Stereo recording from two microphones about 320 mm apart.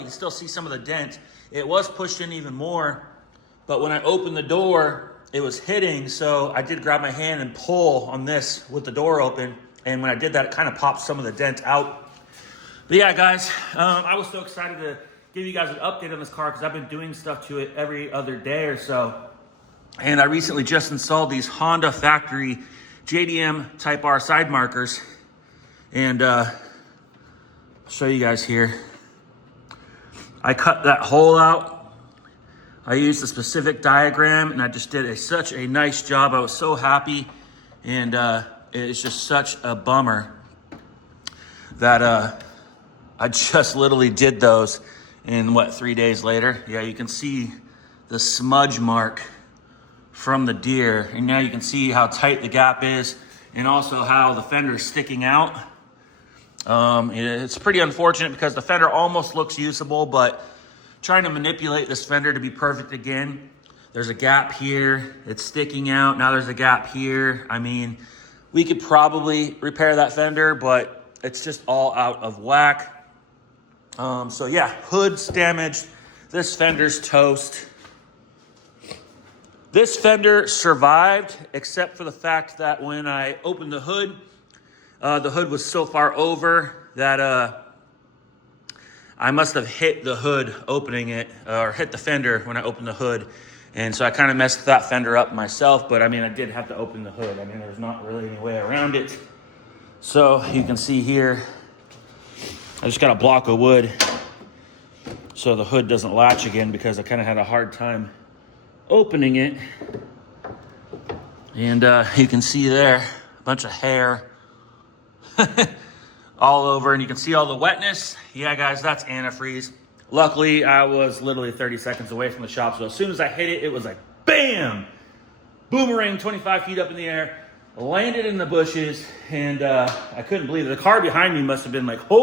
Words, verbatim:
You can still see some of the dent. It was pushed in even more, but when I opened the door, it was hitting. So I did grab my hand and pull on this with the door open. And when I did that, it kind of popped some of the dent out. But yeah, guys, um, I was so excited to give you guys an update on this car because I've been doing stuff to it every other day or so. And I recently just installed these Honda factory J D M Type R side markers. And uh, I'll show you guys here. I cut that hole out. I used a specific diagram and I just did a, such a nice job. I was so happy. And uh, it's just such a bummer that uh, I just literally did those in what, three days later. Yeah, you can see the smudge mark from the deer. And now you can see how tight the gap is and also how the fender is sticking out. Um, it's pretty unfortunate because the fender almost looks usable, but trying to manipulate this fender to be perfect again. There's a gap here, it's sticking out. Now there's a gap here. I mean, we could probably repair that fender, but it's just all out of whack. Um, so yeah, hood's damaged. This fender's toast. This fender survived, except for the fact that when I opened the hood, uh, the hood was so far over that uh, I must have hit the hood opening it, uh, or hit the fender when I opened the hood. And so I kind of messed that fender up myself, but I mean, I did have to open the hood. I mean, there's not really any way around it. So you can see here, I just got a block of wood so the hood doesn't latch again because I kind of had a hard time opening it. And uh, you can see there, a bunch of hair all over, and you can see all the wetness. Yeah, guys, that's antifreeze. Luckily, I was literally thirty seconds away from the shop, so as soon as I hit it, it was like, bam! Boomerang twenty-five feet up in the air, landed in the bushes, and uh, I couldn't believe it. The car behind me must have been like, oh,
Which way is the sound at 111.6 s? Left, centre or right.
Left.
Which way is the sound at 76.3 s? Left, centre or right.
Centre.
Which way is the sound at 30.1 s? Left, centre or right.
Centre.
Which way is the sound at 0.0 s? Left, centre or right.
Centre.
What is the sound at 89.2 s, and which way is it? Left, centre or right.
A man's voice, centre.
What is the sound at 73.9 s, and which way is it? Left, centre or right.
A man's voice, centre.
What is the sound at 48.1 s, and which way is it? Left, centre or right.
Speech, centre.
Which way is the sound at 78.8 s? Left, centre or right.
Left.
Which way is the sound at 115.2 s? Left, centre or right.
Centre.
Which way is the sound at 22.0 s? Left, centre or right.
Centre.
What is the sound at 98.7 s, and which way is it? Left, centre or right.
Speech, left.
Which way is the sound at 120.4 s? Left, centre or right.
Left.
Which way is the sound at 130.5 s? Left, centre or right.
Centre.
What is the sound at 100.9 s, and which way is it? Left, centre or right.
Speech, left.